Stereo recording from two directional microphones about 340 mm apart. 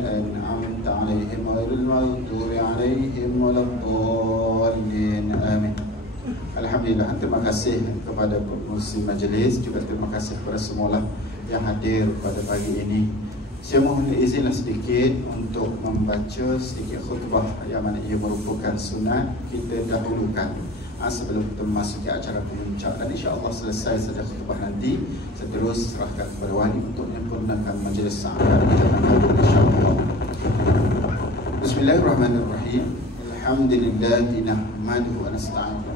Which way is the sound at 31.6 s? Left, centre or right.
Left.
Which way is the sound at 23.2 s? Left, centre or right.
Left.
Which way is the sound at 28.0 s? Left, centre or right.
Left.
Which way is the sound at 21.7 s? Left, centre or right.
Left.